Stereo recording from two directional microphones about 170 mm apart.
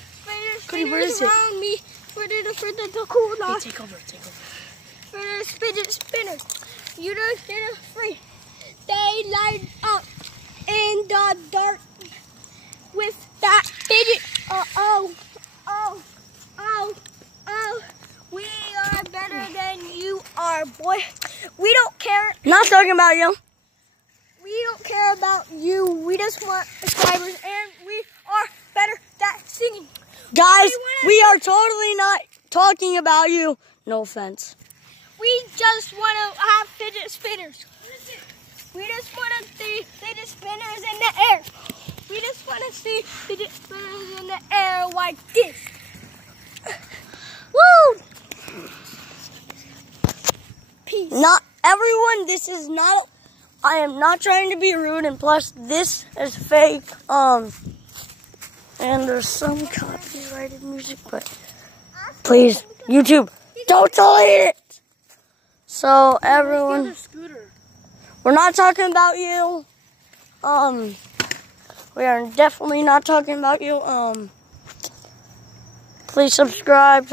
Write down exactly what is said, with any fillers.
Cody, where is it? Around me for the for the, the cool off. Hey, take over, take over. For the fidget spinner, you don't get it free. They light up in the dark with that fidget. Uh oh, oh, oh, oh. We are better than you are, boy. We don't care. Not talking about you. We don't care about you. We just want subscribers, and we are better at singing. Guys, we, we are totally not talking about you. No offense. We just want to have fidget spinners. We just want to see fidget spinners in the air. We just want to see fidget spinners in the air like this. Woo! Peace. Not everyone, this is not, I am not trying to be rude, and plus this is fake, um, and there's some copyrighted music, but please, YouTube, don't delete it! So everyone, we're not talking about you, um, we are definitely not talking about you, um, please subscribe.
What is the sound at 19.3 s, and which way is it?
Child singing, 10° left (ahead or behind).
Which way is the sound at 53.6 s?
10° right (ahead or behind).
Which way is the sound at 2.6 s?
35° left (ahead or behind).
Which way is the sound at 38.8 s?
10° left (ahead or behind).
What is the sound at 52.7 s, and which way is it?
Speech, 40° left (ahead or behind).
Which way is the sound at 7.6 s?
20° right (ahead or behind).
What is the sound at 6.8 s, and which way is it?
Speech, centre (ahead or behind).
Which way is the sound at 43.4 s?
25° left (ahead or behind).